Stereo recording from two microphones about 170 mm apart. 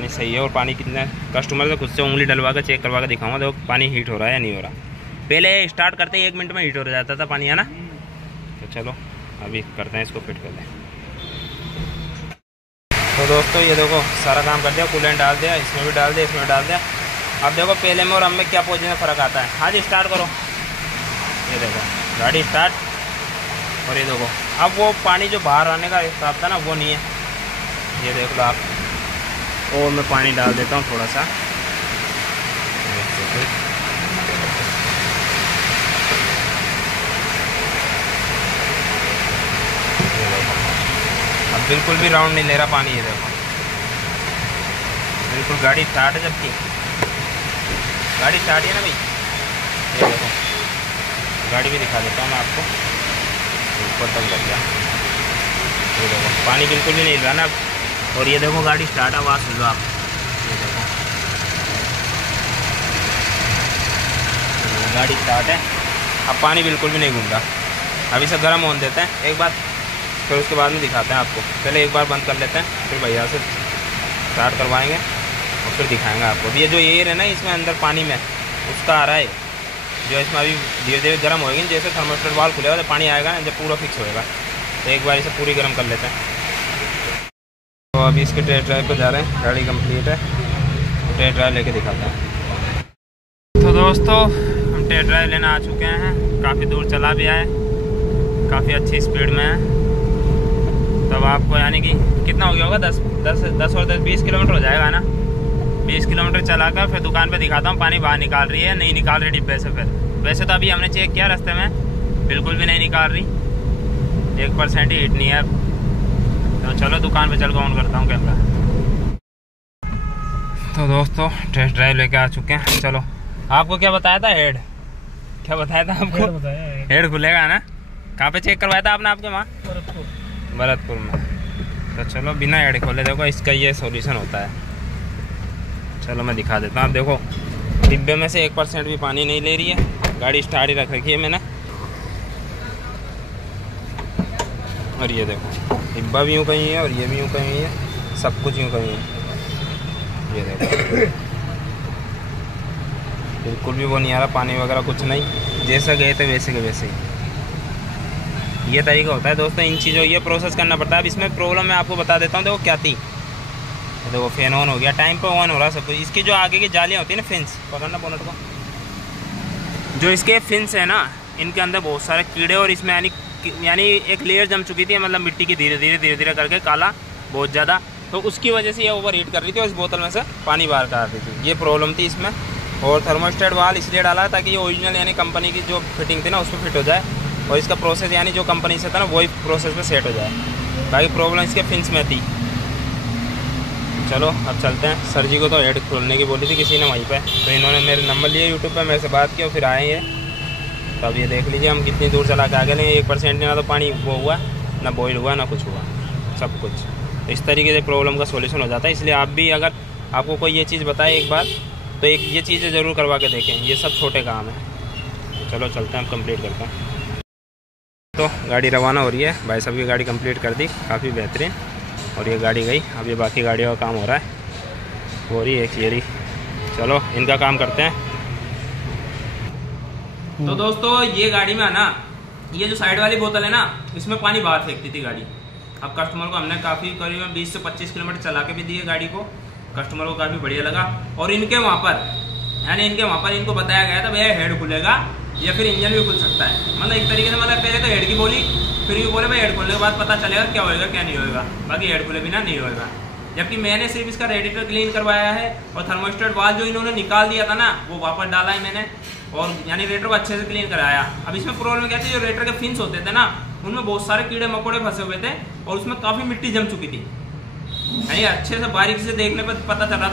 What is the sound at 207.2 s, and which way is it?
Speech, 15° right (ahead or behind).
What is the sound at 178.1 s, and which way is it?
Speech, 30° right (ahead or behind).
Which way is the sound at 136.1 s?
20° right (ahead or behind).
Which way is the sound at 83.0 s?
10° right (ahead or behind).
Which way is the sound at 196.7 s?
15° right (ahead or behind).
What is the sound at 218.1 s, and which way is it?
Speech, 10° right (ahead or behind).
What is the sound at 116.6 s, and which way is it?
Speech, 5° right (ahead or behind).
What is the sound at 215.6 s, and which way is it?
Speech, 10° right (ahead or behind).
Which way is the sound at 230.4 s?
5° right (ahead or behind).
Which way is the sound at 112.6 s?
10° right (ahead or behind).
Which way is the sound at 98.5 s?
15° right (ahead or behind).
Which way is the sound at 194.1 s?
10° right (ahead or behind).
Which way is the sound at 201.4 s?
20° right (ahead or behind).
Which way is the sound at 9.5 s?
5° right (ahead or behind).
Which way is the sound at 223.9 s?
5° right (ahead or behind).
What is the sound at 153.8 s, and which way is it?
Speech, 10° right (ahead or behind).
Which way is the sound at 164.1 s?
15° right (ahead or behind).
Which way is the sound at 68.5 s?
10° right (ahead or behind).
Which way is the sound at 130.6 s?
35° right (ahead or behind).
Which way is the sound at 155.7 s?
20° right (ahead or behind).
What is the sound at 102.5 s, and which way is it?
Speech, 30° right (ahead or behind).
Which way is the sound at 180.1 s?
15° right (ahead or behind).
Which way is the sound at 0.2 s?
5° right (ahead or behind).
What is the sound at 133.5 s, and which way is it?
Speech, 40° right (ahead or behind).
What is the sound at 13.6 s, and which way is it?
A man's voice, 15° right (ahead or behind).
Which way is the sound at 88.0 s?
10° right (ahead or behind).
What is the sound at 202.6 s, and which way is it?
Speech, 15° right (ahead or behind).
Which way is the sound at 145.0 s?
20° right (ahead or behind).